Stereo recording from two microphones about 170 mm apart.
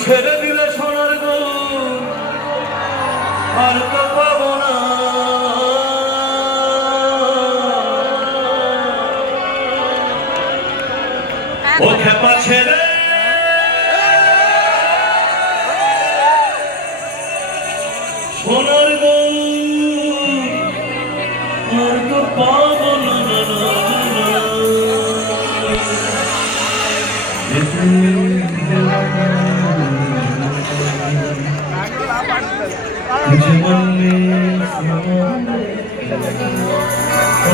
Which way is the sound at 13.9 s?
70° left (ahead or behind).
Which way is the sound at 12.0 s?
85° right.